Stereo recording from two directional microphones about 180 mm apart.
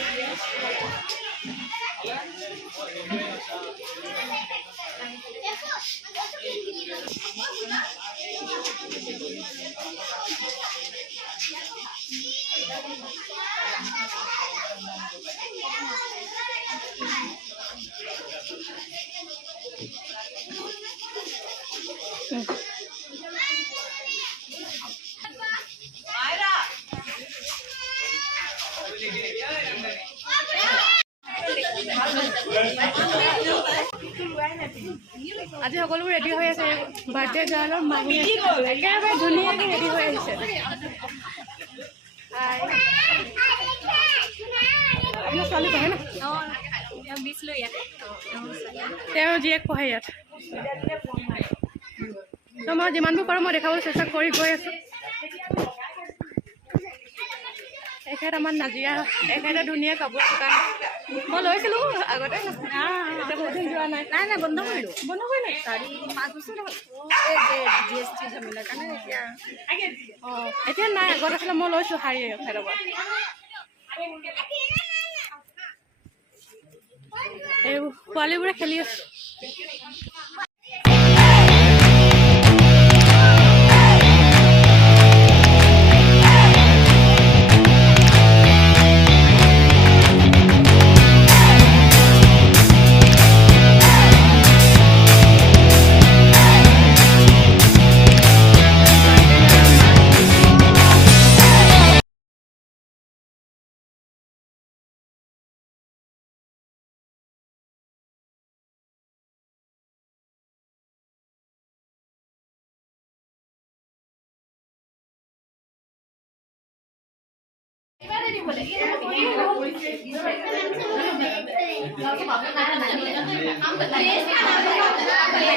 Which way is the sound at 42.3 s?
15° right (ahead or behind).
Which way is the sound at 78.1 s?
Centre (ahead or behind).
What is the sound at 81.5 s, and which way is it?
Music, centre (ahead or behind).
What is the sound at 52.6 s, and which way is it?
A man's voice, 10° left (ahead or behind).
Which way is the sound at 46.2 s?
10° left (ahead or behind).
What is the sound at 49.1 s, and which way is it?
A man's voice, centre (ahead or behind).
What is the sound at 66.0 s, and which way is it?
A woman's voice, centre (ahead or behind).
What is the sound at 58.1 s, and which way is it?
Speech, 15° right (ahead or behind).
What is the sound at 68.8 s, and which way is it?
A woman's voice, 5° left (ahead or behind).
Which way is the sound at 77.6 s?
10° right (ahead or behind).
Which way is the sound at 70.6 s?
10° right (ahead or behind).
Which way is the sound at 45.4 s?
10° right (ahead or behind).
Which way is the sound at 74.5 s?
35° left (ahead or behind).